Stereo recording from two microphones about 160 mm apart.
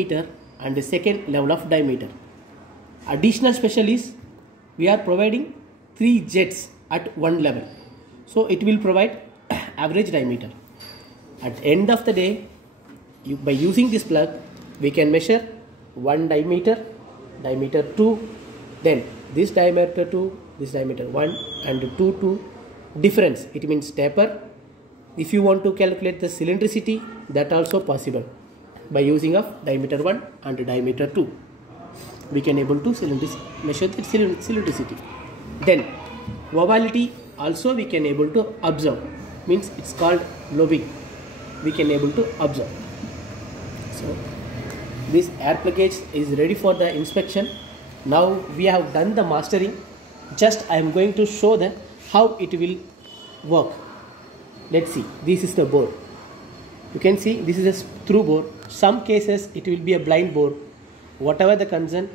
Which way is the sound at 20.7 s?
50° right (ahead or behind).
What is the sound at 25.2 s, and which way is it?
Speech, 55° right (ahead or behind).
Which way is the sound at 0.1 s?
55° right (ahead or behind).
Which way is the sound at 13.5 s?
50° right (ahead or behind).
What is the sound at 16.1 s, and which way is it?
Speech, 35° right (ahead or behind).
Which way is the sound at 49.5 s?
45° right (ahead or behind).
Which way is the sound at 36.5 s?
50° right (ahead or behind).